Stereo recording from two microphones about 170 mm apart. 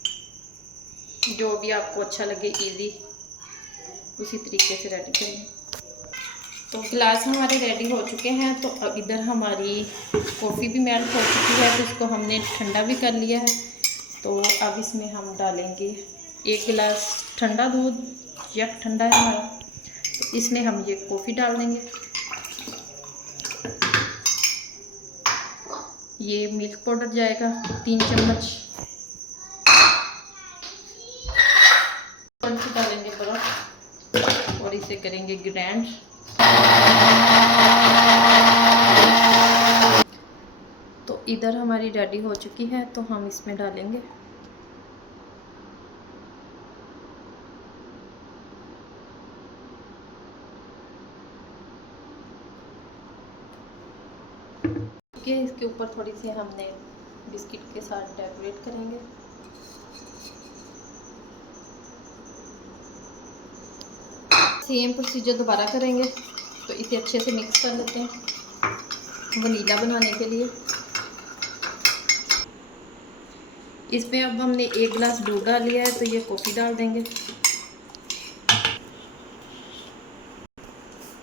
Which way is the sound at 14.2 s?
75° left (ahead or behind).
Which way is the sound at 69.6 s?
65° left (ahead or behind).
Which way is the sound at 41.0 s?
90° left.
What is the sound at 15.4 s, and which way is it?
Speech, 85° left.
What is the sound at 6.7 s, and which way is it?
Speech, 60° left (ahead or behind).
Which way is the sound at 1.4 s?
80° left.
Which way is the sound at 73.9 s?
90° left.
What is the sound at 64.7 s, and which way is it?
Speech, 65° left (ahead or behind).